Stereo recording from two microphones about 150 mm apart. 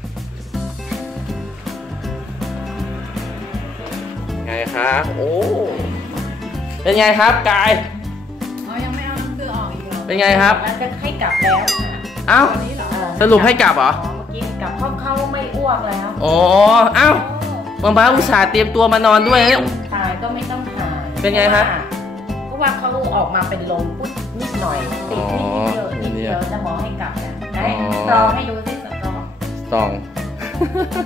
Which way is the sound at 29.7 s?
20° right (ahead or behind).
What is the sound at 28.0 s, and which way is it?
Speech, 15° right (ahead or behind).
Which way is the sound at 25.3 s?
10° right (ahead or behind).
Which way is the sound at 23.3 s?
90° right.